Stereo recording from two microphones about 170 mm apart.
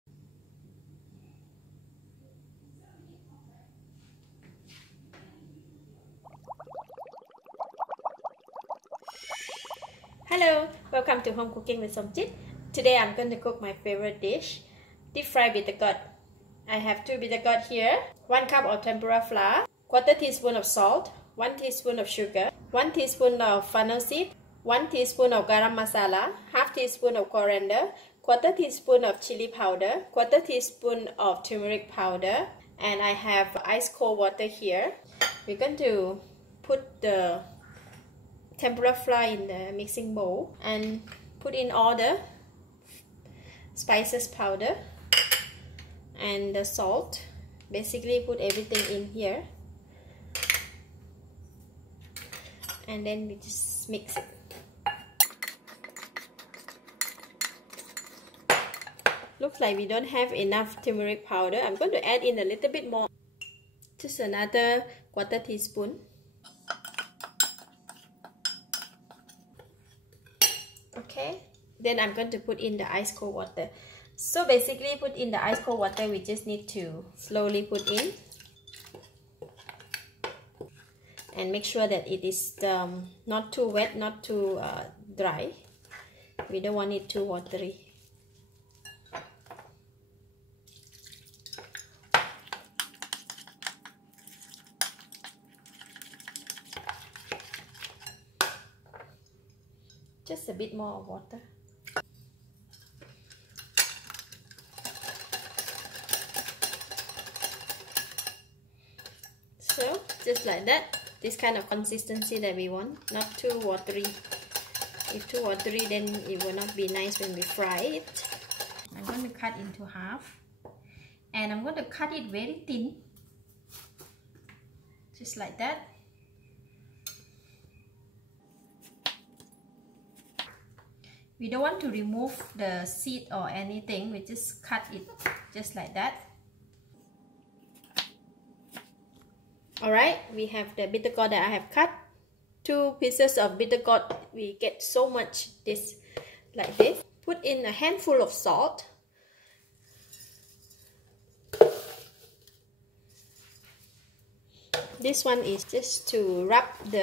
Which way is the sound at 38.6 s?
50° left (ahead or behind).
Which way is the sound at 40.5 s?
20° left (ahead or behind).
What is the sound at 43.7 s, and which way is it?
A woman's voice, 45° left (ahead or behind).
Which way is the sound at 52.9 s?
40° left (ahead or behind).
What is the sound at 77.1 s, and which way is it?
Speech, 35° left (ahead or behind).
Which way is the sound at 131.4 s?
Centre (ahead or behind).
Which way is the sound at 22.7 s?
35° left (ahead or behind).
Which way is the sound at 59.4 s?
35° left (ahead or behind).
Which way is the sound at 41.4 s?
35° left (ahead or behind).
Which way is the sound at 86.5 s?
30° left (ahead or behind).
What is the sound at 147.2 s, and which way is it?
Speech, 55° left (ahead or behind).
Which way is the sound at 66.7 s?
5° right (ahead or behind).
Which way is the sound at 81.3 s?
35° left (ahead or behind).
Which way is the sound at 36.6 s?
45° left (ahead or behind).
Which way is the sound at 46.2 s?
40° left (ahead or behind).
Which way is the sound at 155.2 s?
45° left (ahead or behind).